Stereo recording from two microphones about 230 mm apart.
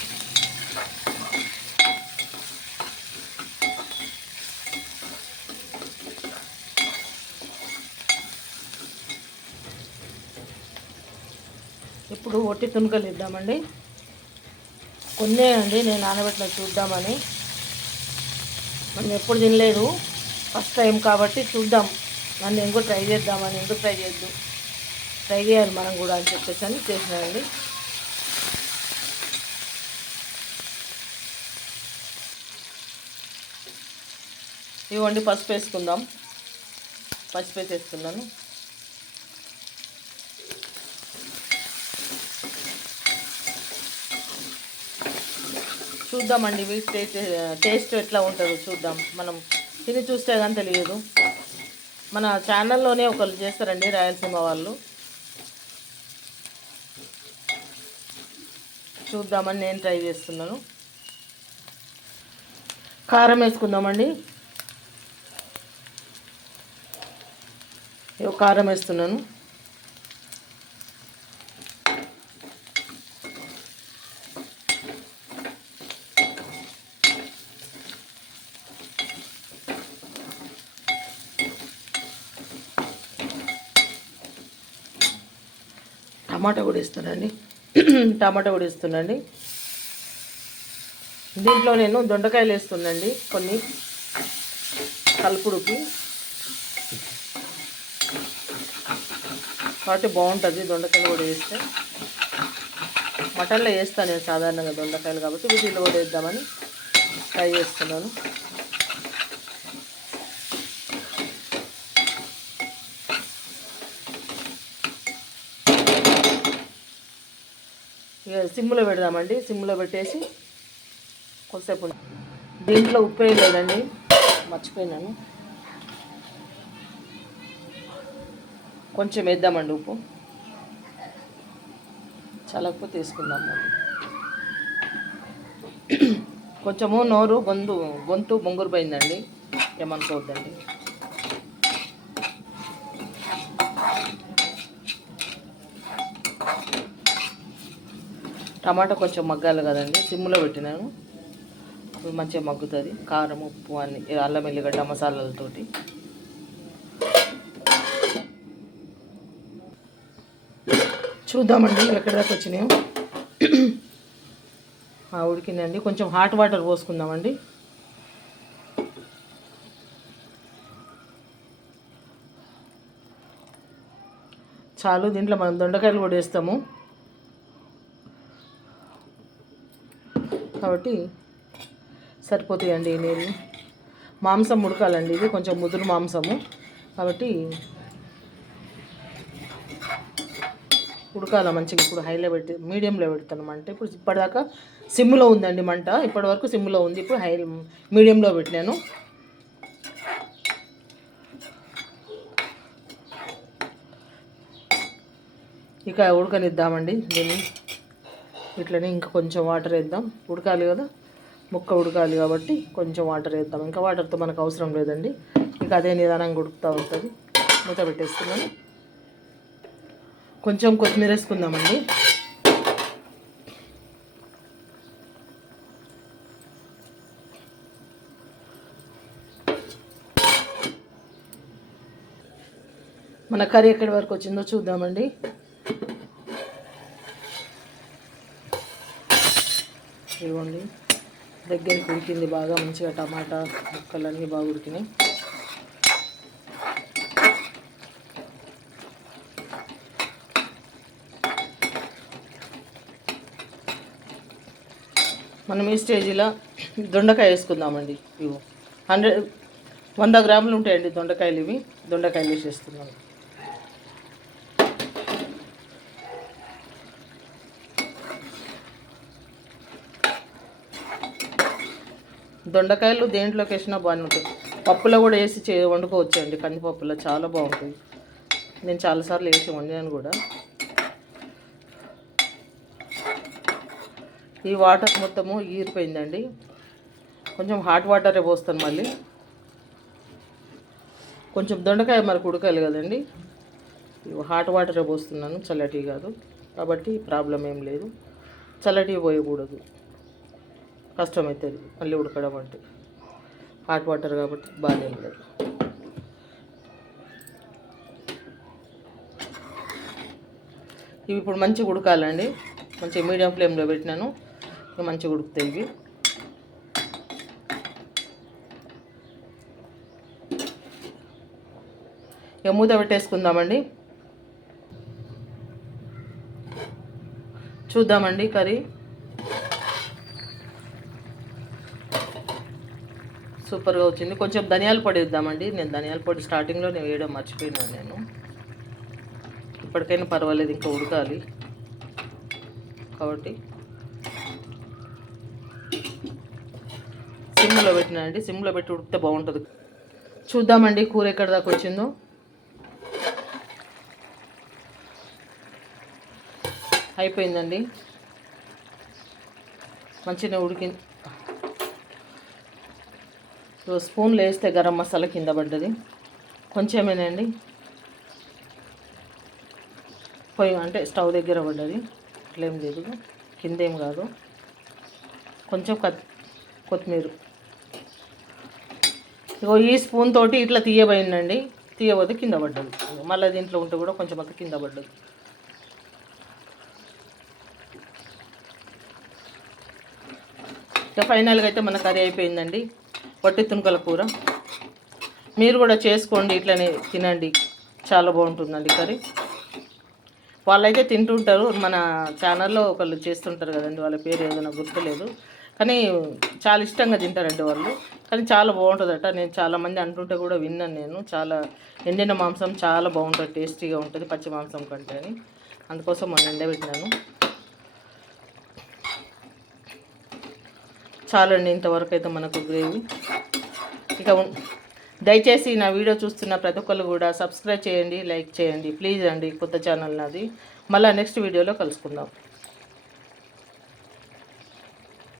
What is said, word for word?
ఇప్పుడు ఒట్టి తునకలు ఇద్దామండి. కొన్నే అండి నేను నానబెట్టిన చూద్దామని. మనం ఎప్పుడు తినలేదు, ఫస్ట్ టైం కాబట్టి చూద్దాం, నన్ను నేను కూడా ట్రై చేద్దామని. ఎందుకు ట్రై చేద్దాం, ట్రై చేయాలి మనం కూడా అని చెప్పేసి అని చేసినానండి. ఇవ్వండి పసుపు వేసుకుందాం. పసుపు వేసేస్తున్నాను. చూద్దామండి వీటి టేస్ట్ టేస్ట్ ఎట్లా ఉంటుందో చూద్దాం. మనం తిని చూస్తే కానీ తెలియదు. మన ఛానల్లోనే ఒకళ్ళు చేస్తారండి, రాయలసీమ వాళ్ళు. చూద్దామని నేను ట్రై చేస్తున్నాను. కారం వేసుకుందామండి. కారం వేస్తున్నాను. టమాటా కూడా ఇస్తానండి. టమాటా కూడా ఇస్తున్నాండి. దీంట్లో నేను దొండకాయలు వేస్తున్నాండి కొన్ని కలుపుడుకి, కాబట్టి బాగుంటుంది దొండకాయలు కూడా వేస్తే. మటన్లో వేస్తాను నేను సాధారణంగా దొండకాయలు, కాబట్టి వీటిలో కూడా వేద్దామని ట్రై చేస్తున్నాను. ఇక సిమ్లో పెడదామండి. సిమ్లో పెట్టేసి కొద్దిసేపు. దీంట్లో ఉప్పు వేయలేదండి, మర్చిపోయినాను. కొంచెం వేద్దామండి ఉప్పు, చల్లకపోతే తీసుకుందాం. కొంచెము నోరు గొంతు గొంతు బొంగురు పోయిందండి, ఏమనుకోవద్దండి. టమాటా కొంచెం మగ్గాలి కదండి, సిమ్లో పెట్టినాను. అప్పుడు మంచిగా మగ్గుతుంది. కారం, ఉప్పు అన్ని, అల్లం ఎల్లిగడ్డ మసాలాలతోటి. చూద్దామండి ఎక్కడి దాకా వచ్చినాయో. ఉడికిందండి. కొంచెం హాట్ వాటర్ పోసుకుందామండి. చాలు. దీంట్లో మనం దొండకాయలు కూడా వేస్తాము కాబట్టి సరిపోతాయండి ఈ నీళ్ళు. మాంసం ఉడకాలండి, ఇది కొంచెం ముదురు మాంసము కాబట్టి ఉడకాల మంచిగా. ఇప్పుడు హైలో పెట్టి మీడియంలో పెడతాను మంట. ఇప్పుడు ఇప్పటిదాకా సిమ్లో ఉందండి మంట, ఇప్పటి వరకు సిమ్లో ఉంది. ఇప్పుడు హై మీడియంలో పెట్టినాను. ఇక ఉడకనిద్దామండి దీన్ని. ఇట్లనే ఇంకా కొంచెం వాటర్ వేద్దాం. ఉడకాలి కదా, ముక్క ఉడకాలి కాబట్టి కొంచెం వాటర్ వేద్దాం. ఇంకా వాటర్తో మనకు అవసరం లేదండి. ఇక అదే నిదానంగా ఉడుకుతూ ఉంటుంది. మూత పెట్టేస్తున్నాను. కొంచెం కొత్తిమీర వేసుకుందామండి. మన కర్రీ ఎక్కడి వరకు వచ్చిందో చూద్దామండి. ఇవ్వండి, దగ్గరికి ఉడికింది బాగా మంచిగా. టమాటా ముక్కలన్నీ బాగా ఉడికినాయి. మనం ఈ స్టేజీలో దొండకాయ వేసుకుందామండి. ఇవి హండ్రెడ్ వంద గ్రాములు ఉంటాయండి దొండకాయలు. ఇవి దొండకాయలు వేసేస్తున్నాము. దొండకాయలు దేంట్లోకి వేసినా బాగానే ఉంటుంది. పప్పులో కూడా వేసి చే వండుకోవచ్చు అండి. కందిపప్పులో చాలా బాగుంటుంది. నేను చాలాసార్లు వేసి వండాను కూడా. ఈ వాటర్ మొత్తము ఈరిపోయిందండి. కొంచెం హాట్ వాటరే పోస్తాను మళ్ళీ. కొంచెం దొండకాయ మనకు ఉడకాలి కదండి. హాట్ వాటరే పోస్తున్నాను, చల్లటి కాదు కాబట్టి ప్రాబ్లం ఏం లేదు. చల్లటి పోయకూడదు, కష్టమవుతుంది మళ్ళీ ఉడకడం అంటే. హాట్ వాటర్ కాబట్టి బాగానే లేదు. ఇవి ఇప్పుడు మంచిగా ఉడకాలండి. మంచిగా మీడియం ఫ్లేమ్లో పెట్టినాను, మంచిగా ఉడుకుతాయి ఇవి. ఇక మూత పెట్టేసుకుందామండి. చూద్దామండి కర్రీ. సూపర్గా వచ్చింది. కొంచెం ధనియాల పొడి వేద్దామండి. నేను ధనియాల పొడి స్టార్టింగ్లో నేను వేయడం మర్చిపోయినాను. నేను ఇప్పటికైనా పర్వాలేదు, ఇంకా ఉడకాలి కాబట్టి సిమ్లో పెట్టినానండి. సిమ్లో పెట్టి ఉడికితే బాగుంటుంది. చూద్దామండి కూర ఎక్కడి దాకా వచ్చిందో. అయిపోయిందండి, మంచిగా ఉడికింది. స్పూన్లు వేస్తే గరం మసాలా కింద పడ్డది. కొంచెమేనండి, పొయ్యి అంటే స్టవ్ దగ్గర పడ్డది, అట్లేం లేదు, కిందేం కాదు. కొంచెం కొత్తిమీర ఇగో ఈ స్పూన్ తోటి ఇట్లా తీయబోయిందండి. తీయబోతే కింద పడ్డది. మళ్ళీ దీంట్లో ఉంటే కూడా కొంచెం అంత కింద పడ్డది. ఇక ఫైనల్గా అయితే మన కర్రీ అయిపోయిందండి. వట్టి తునకల కూర. మీరు కూడా చేసుకోండి, ఇట్లనే తినండి, చాలా బాగుంటుందండి కర్రీ. వాళ్ళైతే తింటుంటారు. మన ఛానల్లో ఒకళ్ళు చేస్తుంటారు కదండి, వాళ్ళ పేరు ఏదో నాకు గుర్తులేదు, కానీ చాలా ఇష్టంగా తింటారండి వాళ్ళు. కానీ చాలా బాగుంటుందట. నేను చాలామంది అంటుంటే కూడా విన్నాను నేను. చాలా ఎండిన మాంసం చాలా బాగుంటుంది, టేస్టీగా ఉంటుంది పచ్చి మాంసం కంటే అని. అందుకోసం మొన్న ఎండబెట్టినాను. చాలండి, ఇంతవరకు అయితే మనకు గ్రేవీ. ఇక దయచేసి నా వీడియో చూస్తున్న ప్రతి ఒక్కరు కూడా సబ్స్క్రైబ్ చేయండి, లైక్ చేయండి ప్లీజ్ అండి. కొత్త ఛానల్ నాది. మళ్ళీ నెక్స్ట్ వీడియోలో కలుసుకుందాం.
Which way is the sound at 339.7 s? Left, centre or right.
Centre.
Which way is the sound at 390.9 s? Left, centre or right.
Centre.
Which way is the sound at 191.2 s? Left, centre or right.
Centre.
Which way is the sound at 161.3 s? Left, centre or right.
Centre.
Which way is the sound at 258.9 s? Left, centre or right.
Centre.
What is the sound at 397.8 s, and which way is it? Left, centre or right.
Speech, centre.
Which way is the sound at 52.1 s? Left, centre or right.
Centre.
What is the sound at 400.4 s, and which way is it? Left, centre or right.
Speech, centre.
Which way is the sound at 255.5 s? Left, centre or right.
Centre.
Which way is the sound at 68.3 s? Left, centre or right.
Centre.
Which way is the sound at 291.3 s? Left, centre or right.
Centre.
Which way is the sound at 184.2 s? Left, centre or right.
Centre.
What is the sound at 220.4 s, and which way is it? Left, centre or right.
Speech, centre.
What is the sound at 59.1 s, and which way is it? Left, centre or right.
Stir, centre.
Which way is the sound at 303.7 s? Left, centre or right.
Centre.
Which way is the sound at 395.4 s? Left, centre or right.
Centre.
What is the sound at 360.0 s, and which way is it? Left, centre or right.
Speech, centre.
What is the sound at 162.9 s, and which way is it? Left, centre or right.
Cough, centre.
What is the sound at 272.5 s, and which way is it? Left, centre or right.
A woman's voice, centre.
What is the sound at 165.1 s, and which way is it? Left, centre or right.
Speech, centre.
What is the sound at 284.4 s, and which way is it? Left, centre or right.
Speech, centre.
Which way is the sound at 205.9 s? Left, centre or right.
Centre.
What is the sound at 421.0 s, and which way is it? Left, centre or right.
Speech, centre.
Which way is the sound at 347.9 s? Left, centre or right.
Centre.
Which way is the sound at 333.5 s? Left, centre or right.
Centre.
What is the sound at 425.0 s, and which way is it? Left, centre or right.
Speech, centre.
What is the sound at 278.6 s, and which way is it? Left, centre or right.
Speech, centre.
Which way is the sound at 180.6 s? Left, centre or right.
Centre.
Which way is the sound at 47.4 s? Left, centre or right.
Centre.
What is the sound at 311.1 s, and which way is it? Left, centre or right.
Speech, centre.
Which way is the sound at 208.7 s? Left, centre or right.
Centre.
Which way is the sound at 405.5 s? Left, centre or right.
Centre.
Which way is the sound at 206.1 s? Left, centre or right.
Centre.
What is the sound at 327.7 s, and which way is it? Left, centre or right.
Speech, centre.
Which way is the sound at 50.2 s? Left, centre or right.
Centre.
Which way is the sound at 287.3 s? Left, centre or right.
Centre.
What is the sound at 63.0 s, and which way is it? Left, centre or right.
Speech, centre.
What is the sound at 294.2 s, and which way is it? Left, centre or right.
Speech, centre.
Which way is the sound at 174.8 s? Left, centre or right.
Centre.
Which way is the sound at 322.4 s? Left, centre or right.
Centre.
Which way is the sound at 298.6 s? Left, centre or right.
Centre.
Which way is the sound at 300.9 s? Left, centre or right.
Centre.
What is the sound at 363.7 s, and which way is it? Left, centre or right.
Speech, centre.